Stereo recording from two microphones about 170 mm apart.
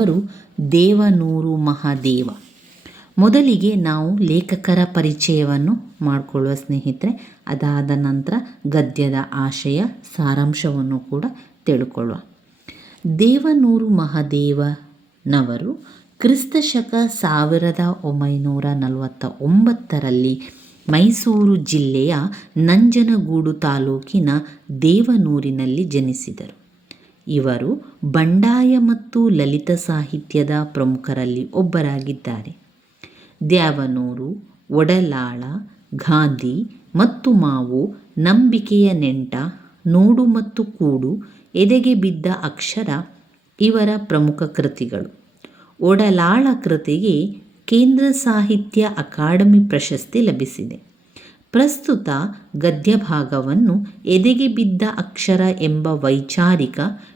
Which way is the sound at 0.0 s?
20° right (ahead or behind).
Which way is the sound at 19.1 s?
15° right (ahead or behind).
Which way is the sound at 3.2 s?
15° right (ahead or behind).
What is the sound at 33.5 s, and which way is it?
Speech, 15° right (ahead or behind).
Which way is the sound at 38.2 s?
15° right (ahead or behind).